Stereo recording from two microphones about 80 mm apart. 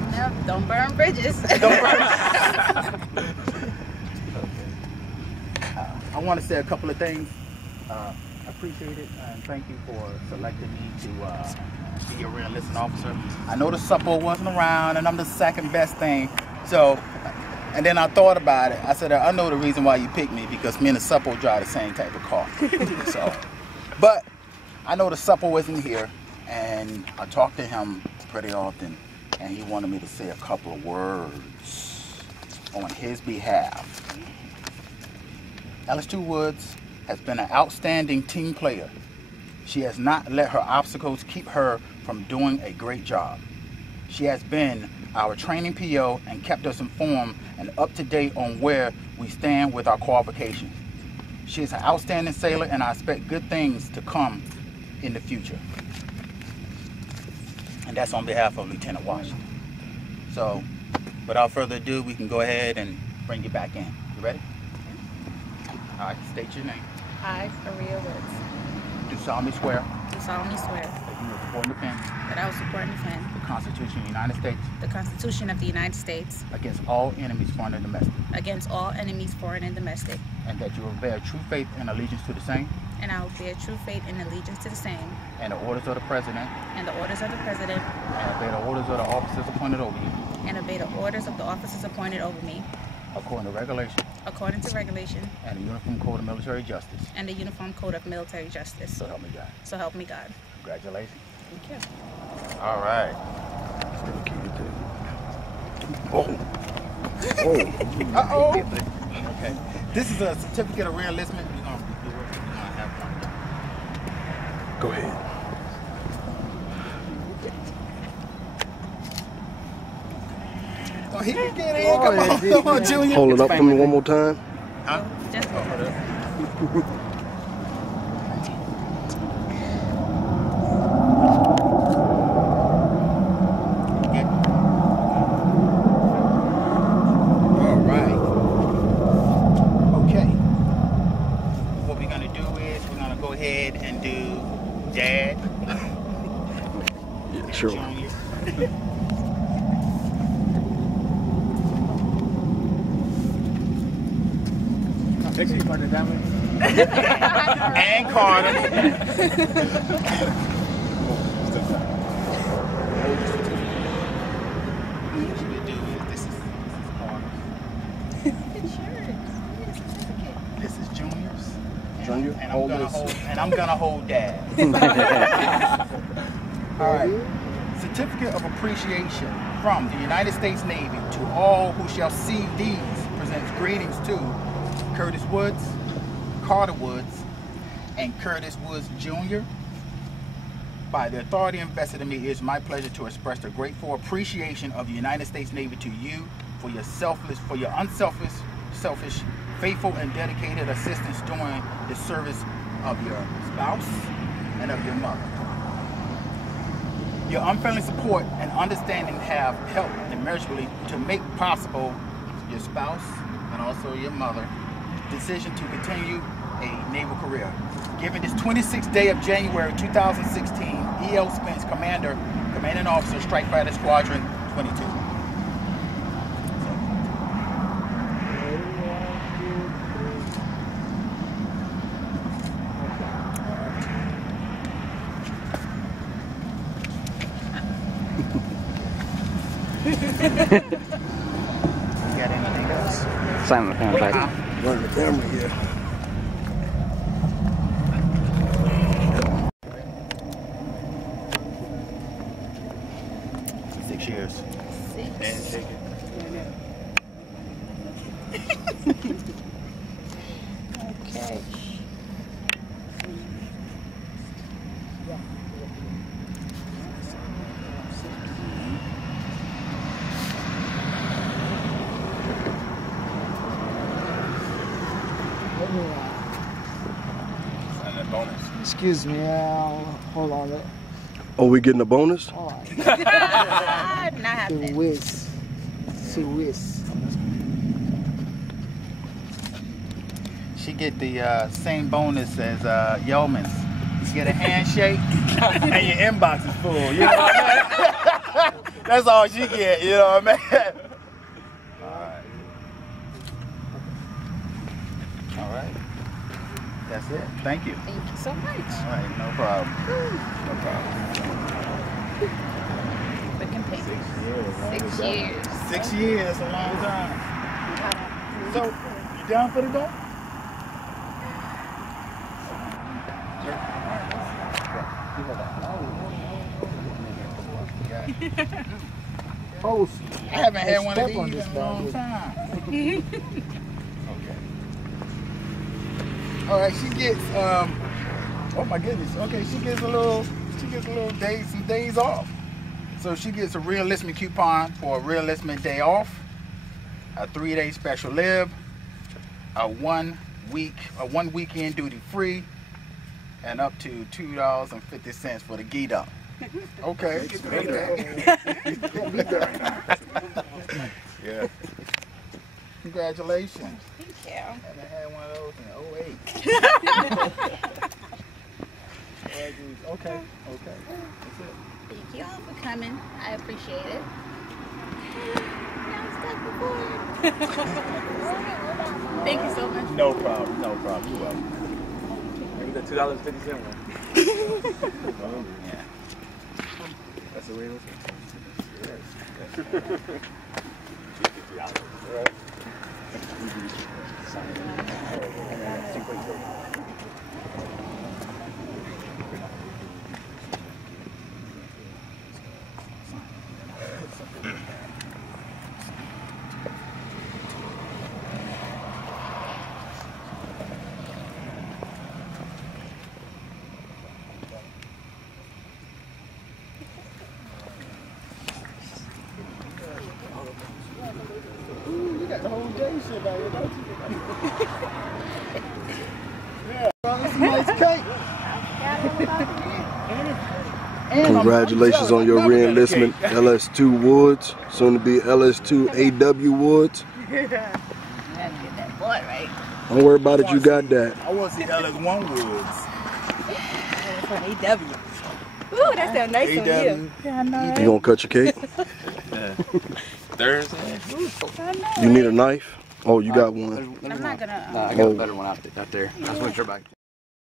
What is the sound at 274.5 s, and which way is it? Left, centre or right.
Vehicle, left.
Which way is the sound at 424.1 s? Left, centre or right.
Centre.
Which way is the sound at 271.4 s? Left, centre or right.
Left.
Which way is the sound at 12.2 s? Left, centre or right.
Right.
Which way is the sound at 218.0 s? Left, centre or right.
Centre.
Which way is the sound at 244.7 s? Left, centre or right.
Left.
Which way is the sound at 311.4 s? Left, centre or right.
Left.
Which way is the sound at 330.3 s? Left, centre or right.
Centre.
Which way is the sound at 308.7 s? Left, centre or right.
Centre.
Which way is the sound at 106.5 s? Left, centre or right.
Left.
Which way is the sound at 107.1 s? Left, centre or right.
Centre.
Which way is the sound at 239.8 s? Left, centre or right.
Left.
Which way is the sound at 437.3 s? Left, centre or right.
Right.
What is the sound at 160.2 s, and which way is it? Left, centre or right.
Vehicle, left.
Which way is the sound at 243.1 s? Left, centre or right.
Left.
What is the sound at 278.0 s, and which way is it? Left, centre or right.
Speech, left.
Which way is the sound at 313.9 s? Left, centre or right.
Left.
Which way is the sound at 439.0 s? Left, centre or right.
Centre.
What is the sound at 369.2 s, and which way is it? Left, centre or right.
Vehicle, centre.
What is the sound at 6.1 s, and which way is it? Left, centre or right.
Speech, right.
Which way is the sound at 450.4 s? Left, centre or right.
Left.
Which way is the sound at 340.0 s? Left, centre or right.
Centre.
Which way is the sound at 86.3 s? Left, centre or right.
Centre.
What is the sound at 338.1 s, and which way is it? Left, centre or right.
Vehicle, left.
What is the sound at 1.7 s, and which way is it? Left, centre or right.
Speech, left.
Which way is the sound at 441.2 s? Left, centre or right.
Left.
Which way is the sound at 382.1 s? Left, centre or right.
Left.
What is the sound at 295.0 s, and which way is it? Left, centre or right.
Speech, left.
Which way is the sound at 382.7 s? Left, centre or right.
Left.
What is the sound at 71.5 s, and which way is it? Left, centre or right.
Speech, left.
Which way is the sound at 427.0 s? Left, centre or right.
Left.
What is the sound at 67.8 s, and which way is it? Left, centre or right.
Speech, left.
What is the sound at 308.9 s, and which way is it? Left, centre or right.
Speech, left.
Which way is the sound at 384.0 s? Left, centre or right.
Left.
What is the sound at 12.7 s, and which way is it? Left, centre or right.
Speech, centre.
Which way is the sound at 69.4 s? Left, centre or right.
Left.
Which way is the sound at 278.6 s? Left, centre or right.
Left.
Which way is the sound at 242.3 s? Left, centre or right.
Left.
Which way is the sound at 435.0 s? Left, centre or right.
Right.